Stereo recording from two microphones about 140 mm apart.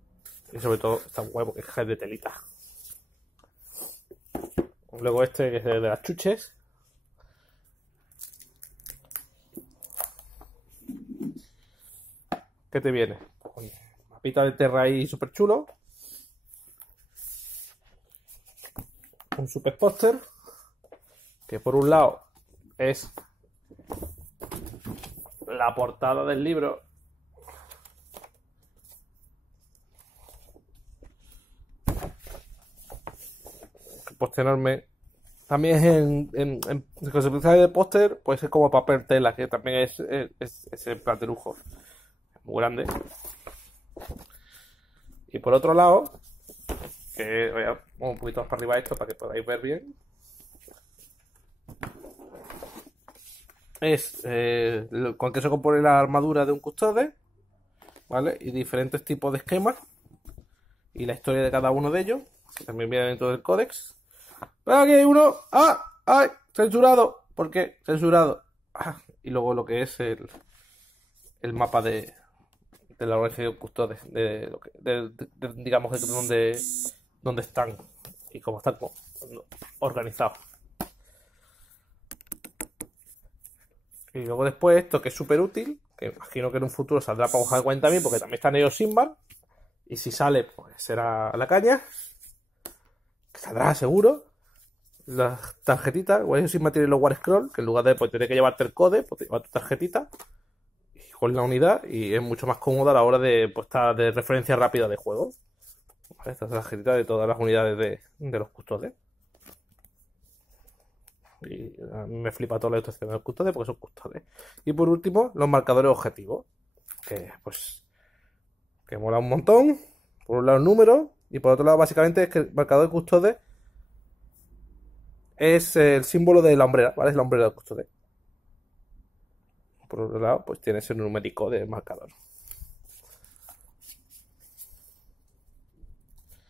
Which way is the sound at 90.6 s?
20° right (ahead or behind).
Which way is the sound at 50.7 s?
90° right.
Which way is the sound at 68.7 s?
Centre (ahead or behind).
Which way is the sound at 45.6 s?
25° right (ahead or behind).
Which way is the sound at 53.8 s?
Centre (ahead or behind).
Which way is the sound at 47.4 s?
15° right (ahead or behind).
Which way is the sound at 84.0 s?
10° right (ahead or behind).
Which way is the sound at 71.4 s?
5° right (ahead or behind).